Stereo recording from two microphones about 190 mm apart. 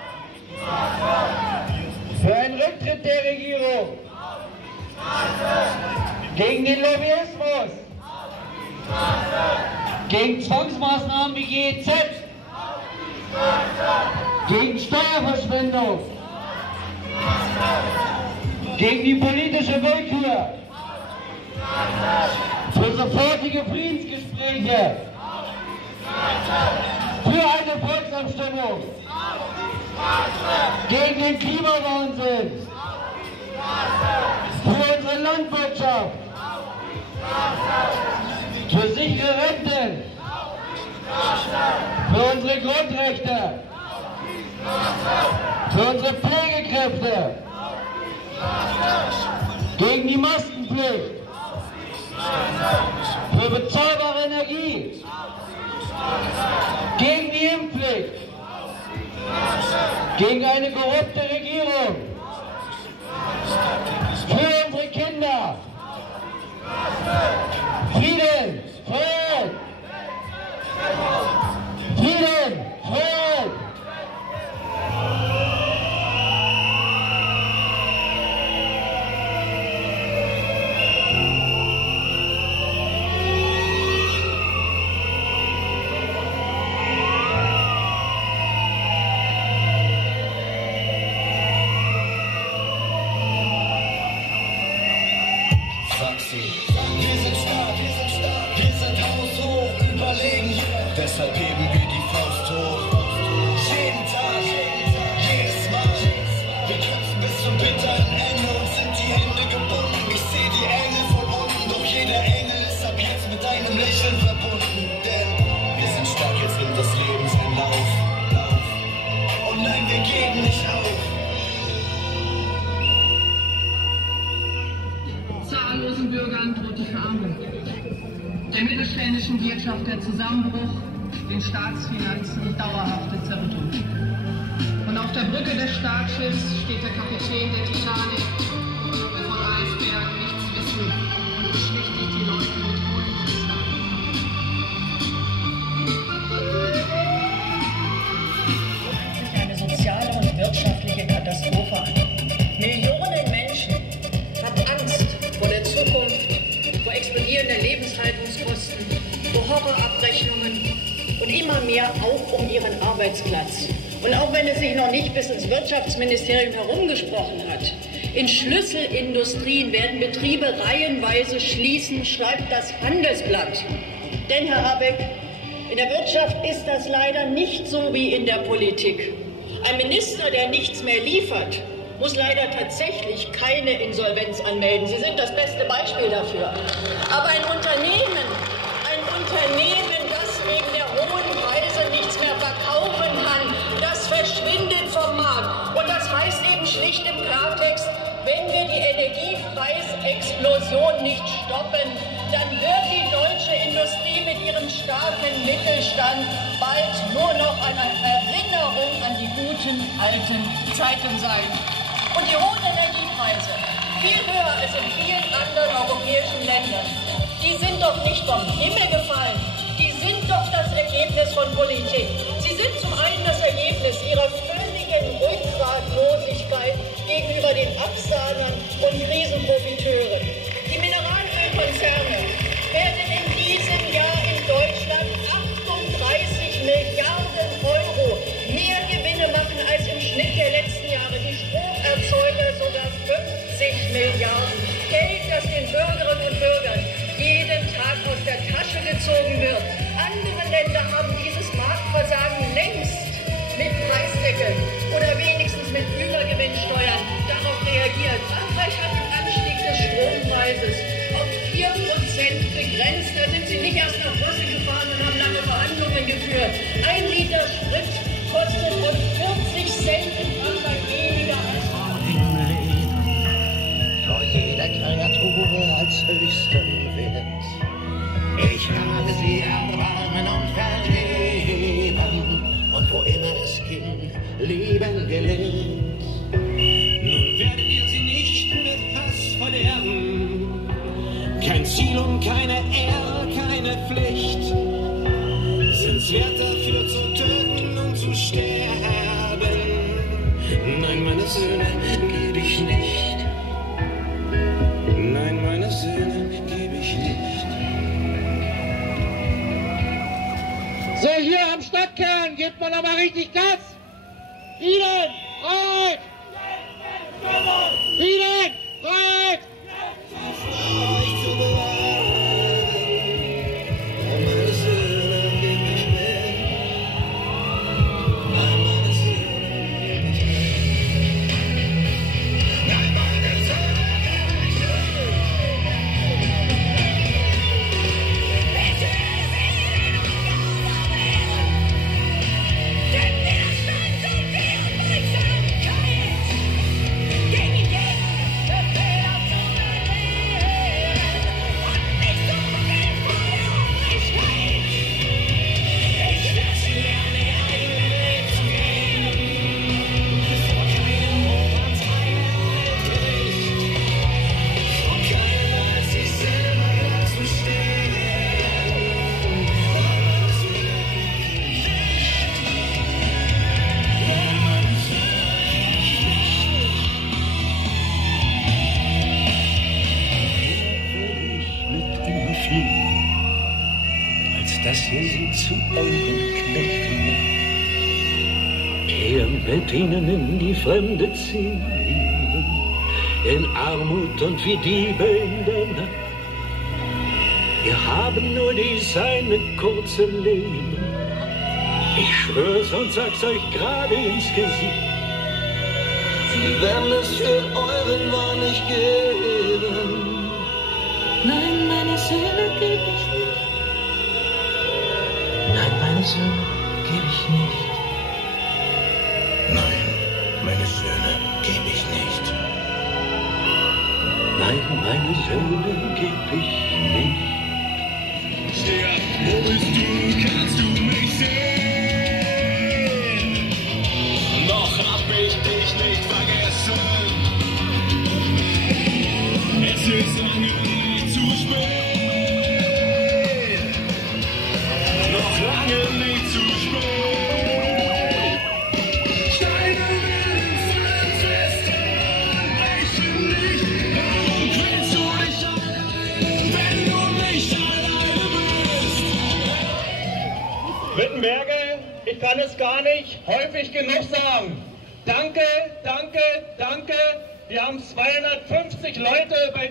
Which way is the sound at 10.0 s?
35° right (ahead or behind).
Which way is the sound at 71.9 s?
30° right (ahead or behind).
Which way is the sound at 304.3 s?
50° right (ahead or behind).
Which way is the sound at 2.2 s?
45° right (ahead or behind).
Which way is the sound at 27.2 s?
30° right (ahead or behind).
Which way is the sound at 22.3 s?
25° right (ahead or behind).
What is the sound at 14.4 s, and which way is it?
A man's voice, 25° right (ahead or behind).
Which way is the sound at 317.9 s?
35° right (ahead or behind).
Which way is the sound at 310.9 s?
55° right (ahead or behind).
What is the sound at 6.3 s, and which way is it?
A man's voice, 40° right (ahead or behind).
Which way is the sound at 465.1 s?
55° right (ahead or behind).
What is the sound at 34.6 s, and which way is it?
A man's voice, 30° right (ahead or behind).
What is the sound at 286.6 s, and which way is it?
Music, 40° right (ahead or behind).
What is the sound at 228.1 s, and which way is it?
Music, 35° right (ahead or behind).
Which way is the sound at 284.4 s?
45° right (ahead or behind).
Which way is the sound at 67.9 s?
30° right (ahead or behind).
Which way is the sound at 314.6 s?
35° right (ahead or behind).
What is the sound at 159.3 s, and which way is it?
Music, 50° right (ahead or behind).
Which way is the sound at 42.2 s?
25° right (ahead or behind).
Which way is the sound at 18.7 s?
35° right (ahead or behind).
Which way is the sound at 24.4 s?
30° right (ahead or behind).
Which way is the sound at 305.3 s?
55° right (ahead or behind).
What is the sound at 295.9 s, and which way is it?
Music, 35° right (ahead or behind).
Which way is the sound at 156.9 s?
50° right (ahead or behind).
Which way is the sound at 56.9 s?
30° right (ahead or behind).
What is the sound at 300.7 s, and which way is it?
Speech, 45° right (ahead or behind).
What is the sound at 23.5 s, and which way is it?
A man's voice, 25° right (ahead or behind).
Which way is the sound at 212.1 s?
25° right (ahead or behind).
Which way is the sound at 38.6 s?
25° right (ahead or behind).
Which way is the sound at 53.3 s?
30° right (ahead or behind).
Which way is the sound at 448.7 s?
50° left (ahead or behind).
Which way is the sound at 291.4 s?
30° right (ahead or behind).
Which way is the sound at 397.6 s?
10° left (ahead or behind).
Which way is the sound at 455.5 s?
50° right (ahead or behind).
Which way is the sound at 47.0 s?
25° right (ahead or behind).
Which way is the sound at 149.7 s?
45° right (ahead or behind).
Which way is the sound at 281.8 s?
35° right (ahead or behind).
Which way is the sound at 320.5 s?
40° right (ahead or behind).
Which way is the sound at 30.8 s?
30° right (ahead or behind).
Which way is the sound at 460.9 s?
40° right (ahead or behind).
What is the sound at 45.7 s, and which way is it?
A man's voice, 30° right (ahead or behind).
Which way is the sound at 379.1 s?
40° right (ahead or behind).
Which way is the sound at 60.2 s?
30° right (ahead or behind).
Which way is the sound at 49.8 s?
25° right (ahead or behind).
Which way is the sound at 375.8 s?
35° right (ahead or behind).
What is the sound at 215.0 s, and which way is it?
Speech, 25° right (ahead or behind).